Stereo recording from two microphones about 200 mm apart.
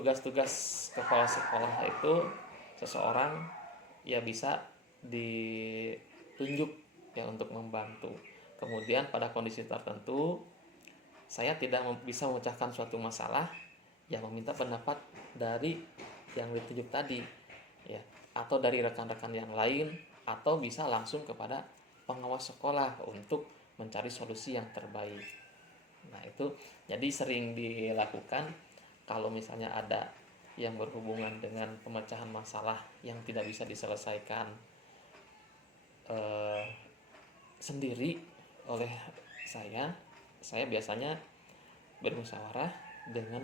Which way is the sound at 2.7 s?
30° left (ahead or behind).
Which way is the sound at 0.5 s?
30° left (ahead or behind).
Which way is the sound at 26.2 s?
30° left (ahead or behind).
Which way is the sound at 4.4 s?
30° left (ahead or behind).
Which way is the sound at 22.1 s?
25° left (ahead or behind).